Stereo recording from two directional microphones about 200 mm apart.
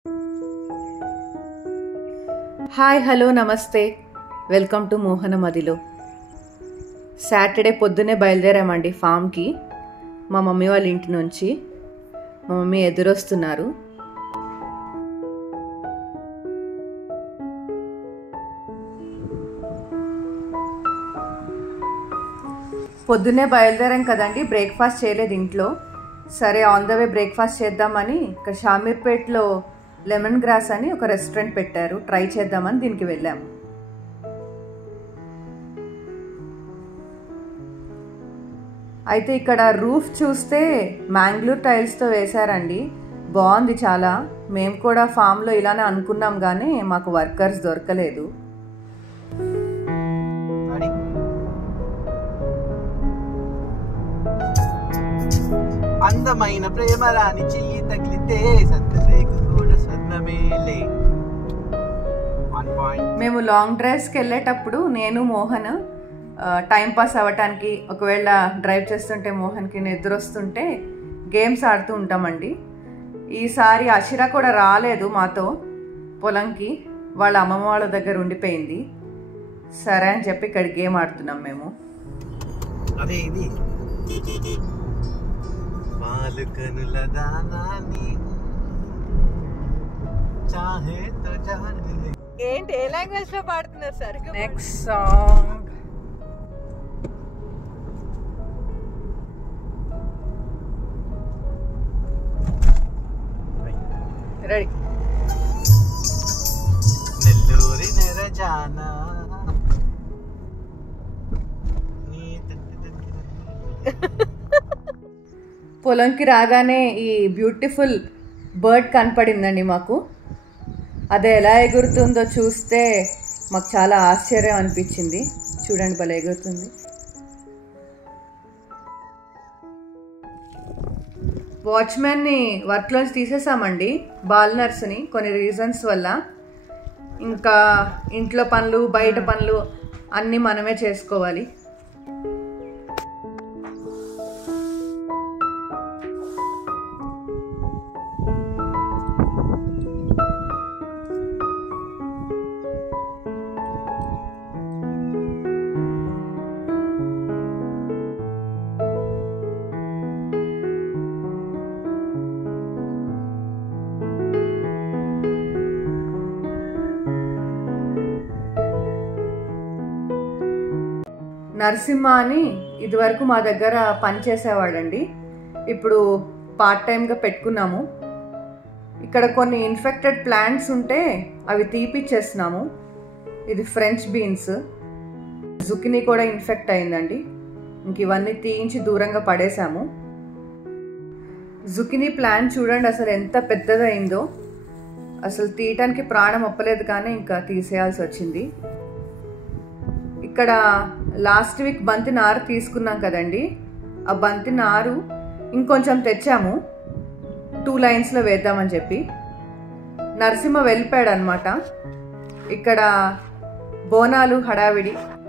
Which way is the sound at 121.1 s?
5° right (ahead or behind).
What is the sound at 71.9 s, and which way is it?
A woman's voice, 5° left (ahead or behind).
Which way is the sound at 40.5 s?
15° left (ahead or behind).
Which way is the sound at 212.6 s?
15° right (ahead or behind).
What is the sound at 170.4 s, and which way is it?
Music, 5° right (ahead or behind).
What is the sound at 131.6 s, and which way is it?
Speech, 15° left (ahead or behind).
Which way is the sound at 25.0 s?
10° left (ahead or behind).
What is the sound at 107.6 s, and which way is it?
Music, 20° right (ahead or behind).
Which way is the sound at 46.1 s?
15° left (ahead or behind).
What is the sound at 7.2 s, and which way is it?
A woman's voice, 5° right (ahead or behind).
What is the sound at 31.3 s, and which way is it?
A woman's voice, 10° left (ahead or behind).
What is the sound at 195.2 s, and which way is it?
A woman's voice, 5° left (ahead or behind).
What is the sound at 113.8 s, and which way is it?
Music, centre (ahead or behind).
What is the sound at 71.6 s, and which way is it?
A woman's voice, 5° left (ahead or behind).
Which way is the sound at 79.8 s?
10° left (ahead or behind).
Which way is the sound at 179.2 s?
10° left (ahead or behind).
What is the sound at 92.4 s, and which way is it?
Speech, centre (ahead or behind).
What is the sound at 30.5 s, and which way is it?
Speech, 15° right (ahead or behind).